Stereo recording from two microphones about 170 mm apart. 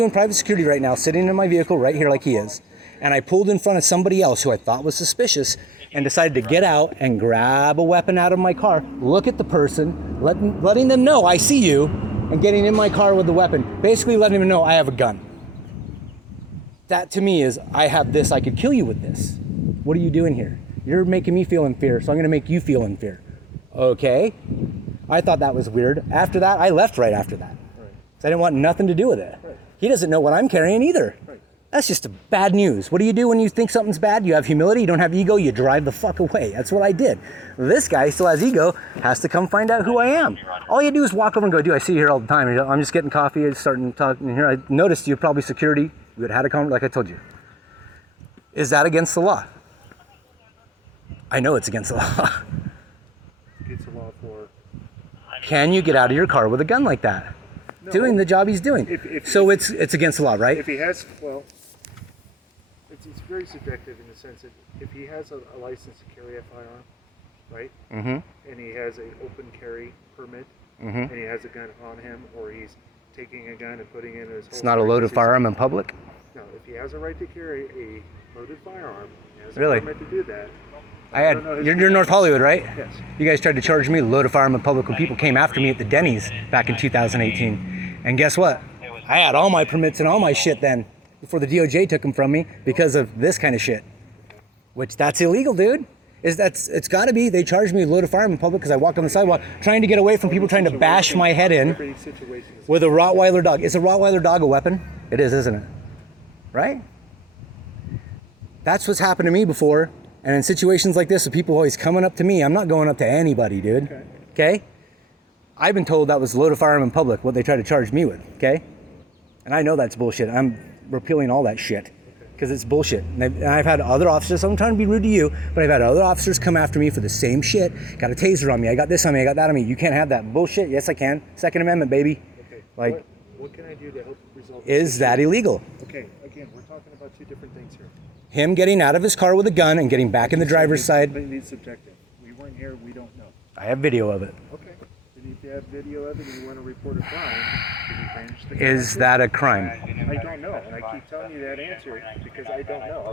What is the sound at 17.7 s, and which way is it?
A man's voice, 45° right (ahead or behind).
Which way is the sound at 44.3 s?
65° right (ahead or behind).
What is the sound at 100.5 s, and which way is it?
Speech, 45° right (ahead or behind).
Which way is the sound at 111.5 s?
75° right (ahead or behind).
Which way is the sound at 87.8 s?
75° right (ahead or behind).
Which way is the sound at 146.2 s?
70° right (ahead or behind).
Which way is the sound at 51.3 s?
90° right.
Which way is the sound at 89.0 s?
40° right (ahead or behind).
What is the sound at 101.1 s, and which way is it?
Speech, 80° right.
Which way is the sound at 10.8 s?
90° right.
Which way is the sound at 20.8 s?
45° right (ahead or behind).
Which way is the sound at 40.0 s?
25° right (ahead or behind).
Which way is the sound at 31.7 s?
40° right (ahead or behind).